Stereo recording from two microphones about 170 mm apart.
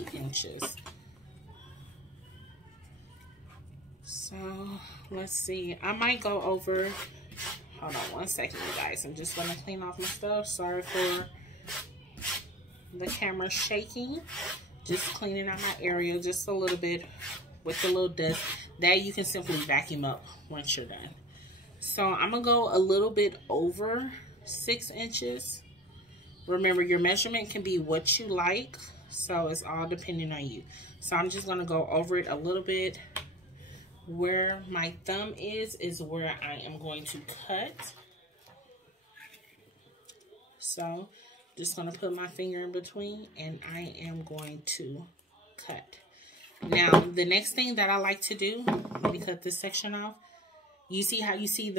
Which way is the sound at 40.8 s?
50° left (ahead or behind).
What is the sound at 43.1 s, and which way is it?
Speech, 70° left (ahead or behind).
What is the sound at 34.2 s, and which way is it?
Speech, 55° left (ahead or behind).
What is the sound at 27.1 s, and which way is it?
Speech, 70° left (ahead or behind).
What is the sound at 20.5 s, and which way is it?
Speech, 55° left (ahead or behind).